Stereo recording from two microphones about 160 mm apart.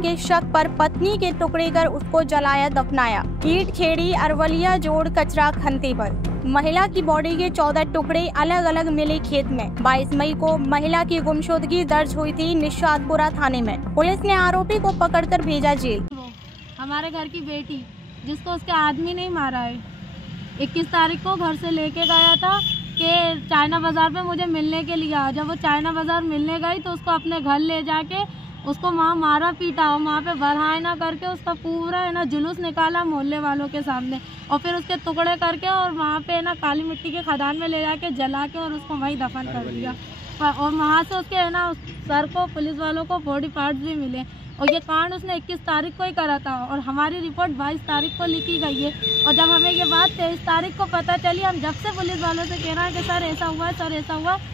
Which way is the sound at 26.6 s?
30° right (ahead or behind).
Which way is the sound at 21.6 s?
35° right (ahead or behind).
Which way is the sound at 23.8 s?
5° right (ahead or behind).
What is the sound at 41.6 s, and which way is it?
Speech, 5° right (ahead or behind).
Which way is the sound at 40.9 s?
35° right (ahead or behind).